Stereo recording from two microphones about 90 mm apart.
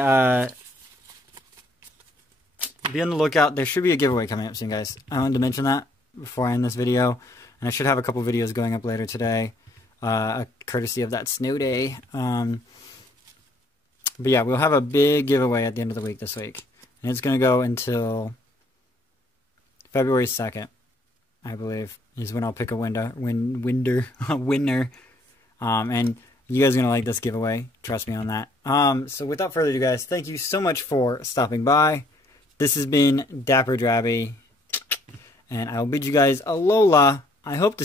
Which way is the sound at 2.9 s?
5° right (ahead or behind).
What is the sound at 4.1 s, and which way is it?
Speech, 45° left (ahead or behind).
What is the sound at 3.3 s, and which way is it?
Speech, 10° left (ahead or behind).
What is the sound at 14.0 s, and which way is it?
Speech, 30° left (ahead or behind).